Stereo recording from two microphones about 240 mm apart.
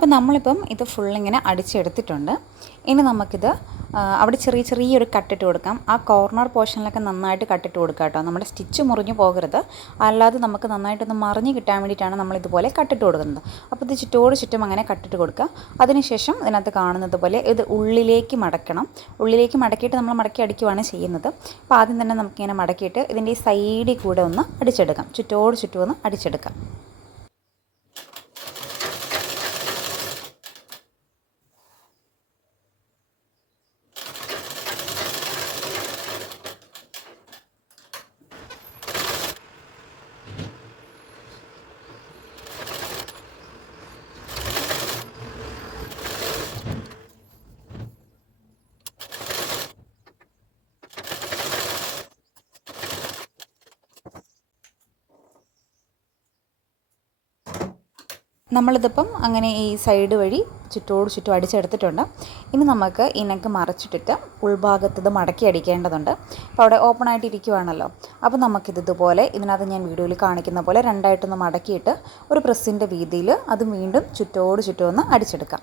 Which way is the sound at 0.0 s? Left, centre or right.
Right.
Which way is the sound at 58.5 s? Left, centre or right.
Right.